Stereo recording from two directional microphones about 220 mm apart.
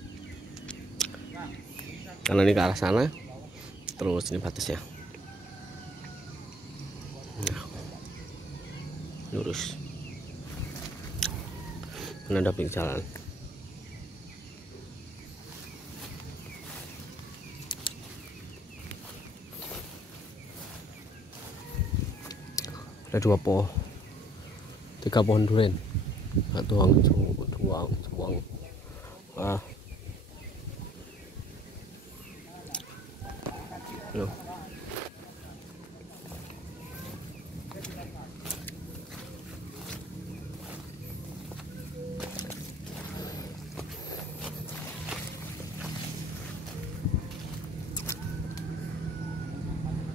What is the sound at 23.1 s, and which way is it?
Speech, 15° left (ahead or behind).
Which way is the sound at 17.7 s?
20° left (ahead or behind).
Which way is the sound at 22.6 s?
15° left (ahead or behind).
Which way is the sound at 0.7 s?
5° left (ahead or behind).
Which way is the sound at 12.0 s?
5° left (ahead or behind).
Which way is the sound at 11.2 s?
Centre (ahead or behind).